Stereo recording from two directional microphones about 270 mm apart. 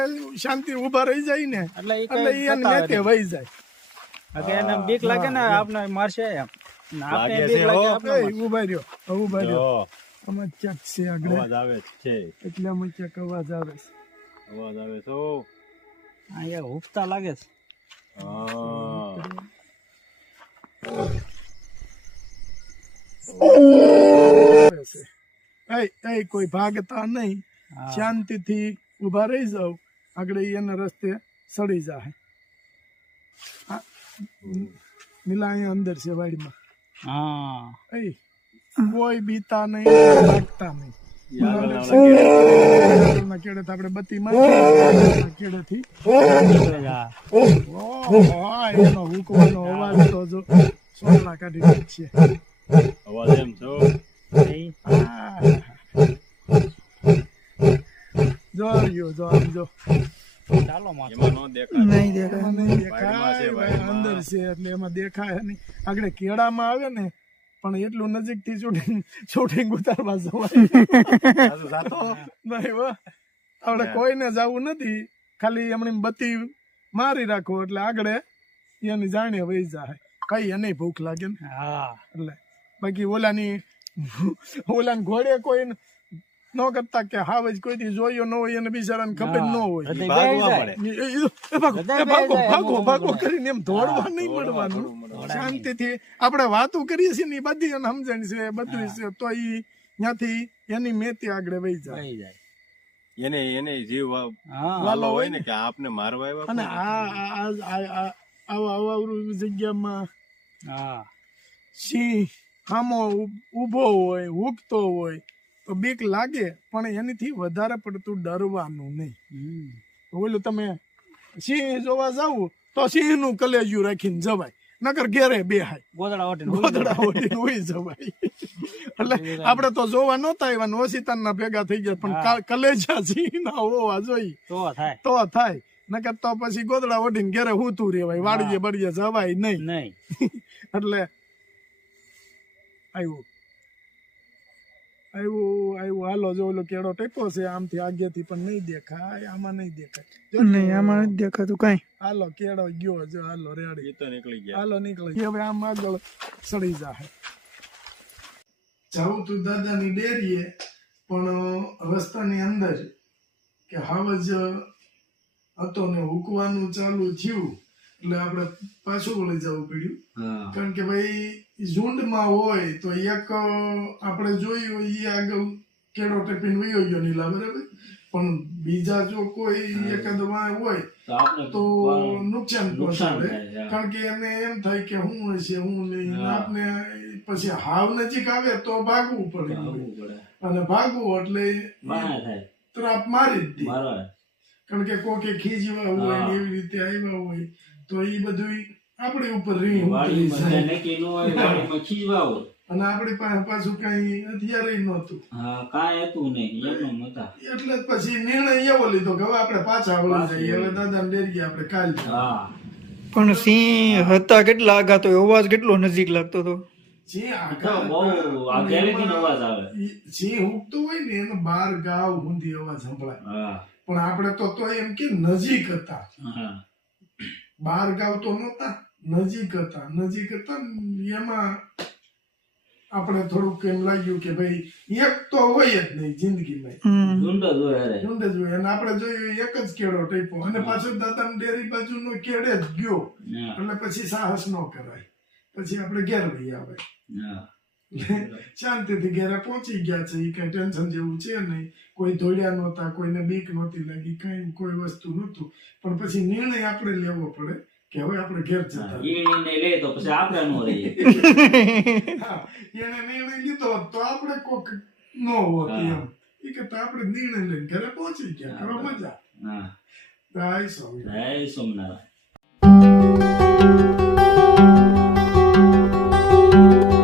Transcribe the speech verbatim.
શાંતિ ઉભા રહી જાય ને એટલે એ નેતે વહી જાય એને બીક લાગે ને આપણે મારશે એમ આપણે બીક લાગે આપણે ઉભા રહ્યો ઉભા રહ્યો અમે ચેક છે આગળ અવાજ આવે છે એટલે અમે ચેક અવાજ આવે છે અવાજ આવે તો અહીંયા હુફતા લાગે છે હા એ કોઈ ભાગતા નહીં શાંતિથી ઉભા રહી જાવ આગળ એના રસ્તે સડી જાય મિલા અહીંયા અંદર છે વાડીમાં હા એ કોઈ બીતા નહીં લાગતા નહીં કેડે આપણે બત્તી માં કેડે થી એનો હુકવાનો અવાજ તો જો સોના કાઢી છે અવાજ એમ છો જો આવ્યો જો આમ જો ચાલો એમાં નો દેખાય નહીં દેખાય નહીં દેખાય અંદર છે એટલે એમાં દેખાય નહીં આગળ કેળામાં આવે ને પણ એટલું નજીક થી શૂટિંગ શૂટિંગ ઉતારવા જવાય નહીં આપણે કોઈને જવું નથી ખાલી એમની બત્તી મારી રાખો એટલે આગળ એની જાણે વહી જાય કઈ એને ભૂખ લાગે ને હા એટલે બાકી ઓલાની ઓલાને ઘોડે કોઈ ન કરતા કે હાવ જ કોઈ દી જોયો ન હોય અને બિચારાને ખબર ન હોય ભાગો ભાગો કરીને એમ દોડવા નહીં મળવાનું શાંતિથી આપણે વાતો કરીએ છીએ ને એ બધી એને સમજણ છે બધું છે તો એ ત્યાંથી એની મેથી આગળ વહી જાય એને એને જીવ વાલો હોય ને કે આપને મારવા આવ્યા અને આ આવા આવા જગ્યામાં હા સિંહ આમો ઉભો હોય હુકતો હોય તો બીક લાગે પણ એનીથી વધારે પડતું ડરવાનું નહીં ઓલું તમે સિંહ જોવા જાવ તો સિંહ નું કલેજું રાખીને જવાય નકર ઘેરે બેહાય ગોદડા ઓટીને ગોદડા ઓટીને હોઈ જવાય એટલે આપણે તો જોવા નહોતા આવ્યા ઓશિતાના ભેગા થઈ ગયા પણ કલેજા સિંહ ના હોવા જોઈએ તો થાય તો થાય નકર તો પછી ગોદડા ઓટીને ઘેરે હુતું રેવાય વાડીએ બળીએ જવાય નહીં નહીં એટલે આવ્યું આવ્યું આવ્યું હાલો જો ઓલો કેળો ટેકો છે આમથી આગેથી પણ નહીં દેખાય આમાં નહીં દેખાય નહીં આમાં નથી દેખાતું કઈ હાલો કેળો ગયો જો હાલો રેડી તો નીકળી ગયા હાલો નીકળી ગયા હવે આમ આગળ સડી જાય જાઉં તું દાદાની ડેરીએ પણ રસ્તાની અંદર કે હાવજ હતો ને હુકવાનું ચાલુ થયું એટલે આપણે પાછું વળી જવું પડ્યું કારણ કે ભાઈ ઝુંડમાં હોય તો એક આપણે જોયું એ આગળ કેળો ટેપીને વયો ગયો નીલા બરાબર પણ બીજા જો કોઈ એકાદ વાય હોય તો નુકસાન પહોંચાડે કારણ કે એને એમ થાય કે હું હશે હું નહીં આપને પછી હાવ નજીક આવે તો ભાગવું પડે અને ભાગવું એટલે ત્રાપ મારી જ દે કારણ કે કોકે ખીજવા હોય એવી રીતે આવ્યા હોય તો એ બધું આપણી ઉપર રહી અને આપણી પાસે પાછું કઈ હથિયાર નતું એટલે પછી નિર્ણય એવો લીધો કે હવે આપણે પાછા વળી જઈએ હવે દાદા ડેરી આપણે કાલ પણ સિંહ હતા કેટલા આગા તો અવાજ કેટલો નજીક લાગતો હતો સિંહ હુકતો હોય ને એનો બાર ગાવ ઊંધી અવાજ સંભળાય પણ આપણે તો તો એમ કે નજીક હતા બાર ગાવ તો નતા નજીક હતા નજીક હતા એમાં આપણે થોડુંક એમ લાગ્યું કે ભાઈ એક તો હોય જ નહીં જિંદગીમાં ઝુંડ જ હોય ઝુંડ જ હોય અને આપણે જોયું એક જ કેળો ટેપો અને પાછો દાદાની ડેરી બાજુ નો કેળે જ ગયો એટલે પછી સાહસ ન કરાય પછી આપણે ઘેર વહી આવે શાંતિથી ઘેરે પહોંચી ગયા છે એ કઈ ટેન્શન જેવું છે નહીં કોઈ દોડ્યા નહોતા કોઈને બીક નહોતી લાગી કઈ કોઈ વસ્તુ નહોતું પણ પછી નિર્ણય આપણે લેવો પડે કે હવે આપણે ઘેર જતા નિર્ણય લે તો પછી આપણે નો રહીએ એને નિર્ણય લીધો તો આપણે કોક ન હોત એમ એ કે આપણે નિર્ણય લઈને ઘરે પહોંચી ગયા કરો મજા હા જય સોમનાથ જય સોમનાથ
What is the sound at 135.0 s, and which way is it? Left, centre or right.
A man's voice, centre.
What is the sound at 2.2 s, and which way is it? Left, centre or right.
Speech, centre.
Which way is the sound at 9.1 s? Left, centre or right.
Centre.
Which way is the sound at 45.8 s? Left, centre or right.
Centre.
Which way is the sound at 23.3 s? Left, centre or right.
Centre.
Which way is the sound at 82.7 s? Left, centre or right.
Centre.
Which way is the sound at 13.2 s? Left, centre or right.
Centre.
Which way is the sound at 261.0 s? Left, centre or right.
Centre.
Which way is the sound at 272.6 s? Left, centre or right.
Centre.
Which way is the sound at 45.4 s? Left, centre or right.
Centre.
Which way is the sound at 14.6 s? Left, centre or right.
Centre.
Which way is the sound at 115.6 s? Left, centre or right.
Centre.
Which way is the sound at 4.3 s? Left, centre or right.
Centre.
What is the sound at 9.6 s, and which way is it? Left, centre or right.
Speech, left.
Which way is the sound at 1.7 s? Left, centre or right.
Centre.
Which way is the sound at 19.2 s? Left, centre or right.
Centre.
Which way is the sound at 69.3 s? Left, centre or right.
Centre.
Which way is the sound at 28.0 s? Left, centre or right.
Centre.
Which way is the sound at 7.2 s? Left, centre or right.
Centre.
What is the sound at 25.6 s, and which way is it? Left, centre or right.
Speech, centre.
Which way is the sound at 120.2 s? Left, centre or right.
Centre.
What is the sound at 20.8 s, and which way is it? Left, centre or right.
A man's voice, centre.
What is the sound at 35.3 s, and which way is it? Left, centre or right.
Speech, centre.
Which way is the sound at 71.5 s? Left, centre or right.
Centre.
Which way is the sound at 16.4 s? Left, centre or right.
Centre.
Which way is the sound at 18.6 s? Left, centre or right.
Centre.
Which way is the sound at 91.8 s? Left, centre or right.
Centre.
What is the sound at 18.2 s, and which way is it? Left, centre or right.
Speech, centre.